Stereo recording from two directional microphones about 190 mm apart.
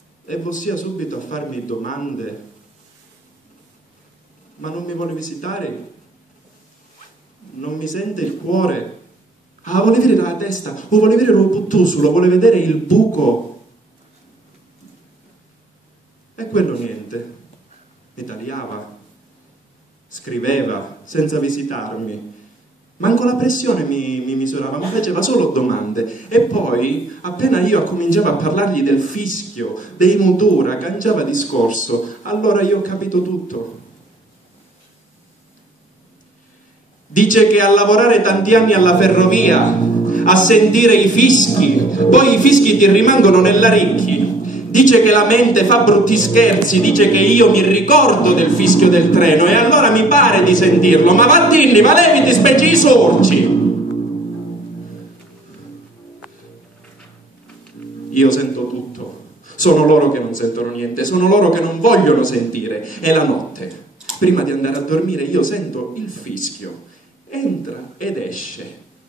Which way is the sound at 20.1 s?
45° left (ahead or behind).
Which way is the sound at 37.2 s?
45° left (ahead or behind).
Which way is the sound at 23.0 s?
45° left (ahead or behind).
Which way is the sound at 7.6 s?
45° left (ahead or behind).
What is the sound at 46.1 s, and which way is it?
A man's voice, 45° left (ahead or behind).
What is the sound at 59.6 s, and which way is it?
A man's voice, 40° left (ahead or behind).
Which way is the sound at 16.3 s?
45° left (ahead or behind).